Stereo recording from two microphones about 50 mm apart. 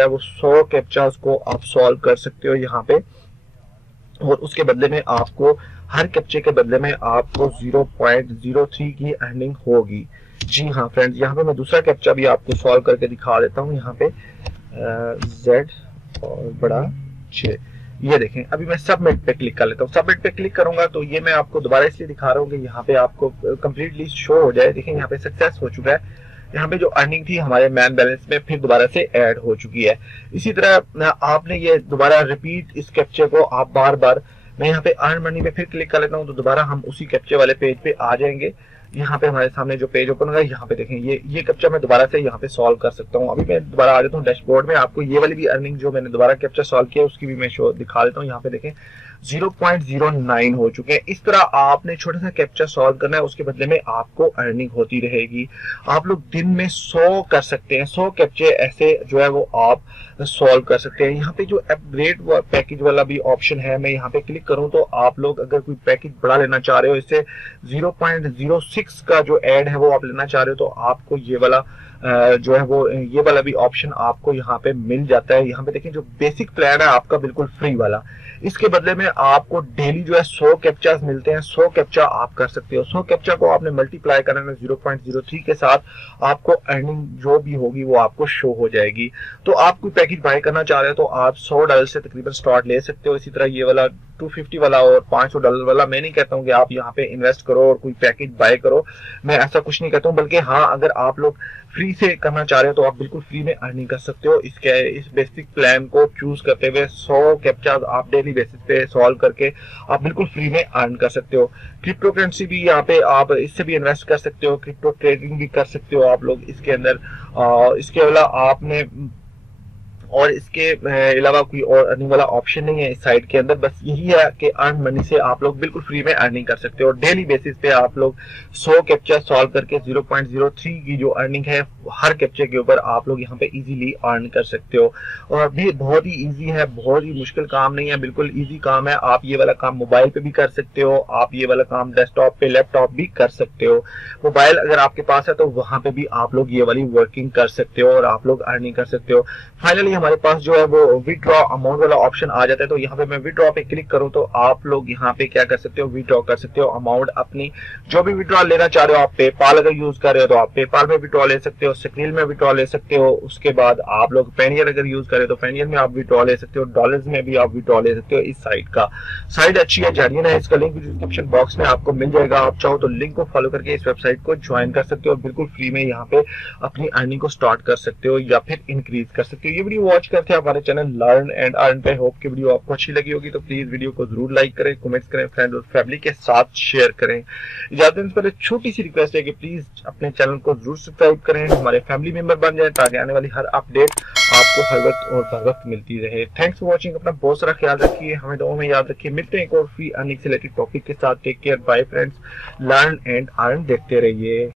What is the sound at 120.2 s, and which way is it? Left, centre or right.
A man's voice, centre.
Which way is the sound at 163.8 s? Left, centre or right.
Centre.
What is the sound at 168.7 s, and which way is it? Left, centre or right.
Speech, centre.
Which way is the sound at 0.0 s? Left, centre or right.
Centre.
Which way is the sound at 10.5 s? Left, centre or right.
Centre.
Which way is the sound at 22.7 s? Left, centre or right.
Centre.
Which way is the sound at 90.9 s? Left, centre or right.
Centre.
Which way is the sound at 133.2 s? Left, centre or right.
Centre.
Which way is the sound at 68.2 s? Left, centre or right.
Centre.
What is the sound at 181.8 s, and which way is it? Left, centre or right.
A man's voice, centre.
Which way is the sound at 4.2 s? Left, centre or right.
Centre.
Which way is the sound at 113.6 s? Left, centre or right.
Centre.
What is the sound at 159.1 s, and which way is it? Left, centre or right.
Speech, centre.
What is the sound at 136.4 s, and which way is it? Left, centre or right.
A man's voice, centre.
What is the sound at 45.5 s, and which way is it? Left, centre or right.
Speech, centre.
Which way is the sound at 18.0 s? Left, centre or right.
Centre.